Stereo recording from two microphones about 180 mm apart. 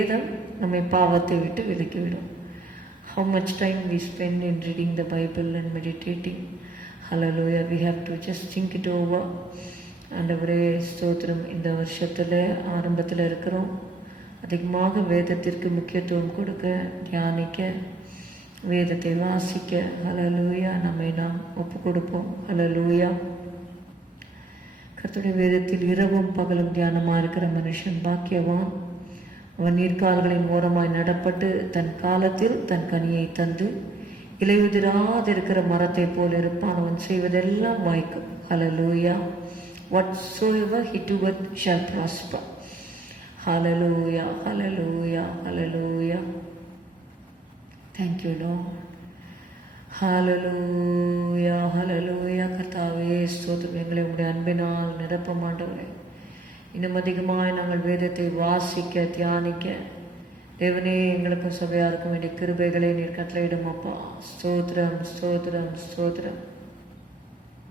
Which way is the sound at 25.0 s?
50° right (ahead or behind).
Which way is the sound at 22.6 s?
50° right (ahead or behind).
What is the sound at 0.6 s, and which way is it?
Speech, 50° right (ahead or behind).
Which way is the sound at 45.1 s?
50° right (ahead or behind).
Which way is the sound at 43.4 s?
50° right (ahead or behind).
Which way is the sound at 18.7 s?
50° right (ahead or behind).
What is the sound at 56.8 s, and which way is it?
Mantra, 50° right (ahead or behind).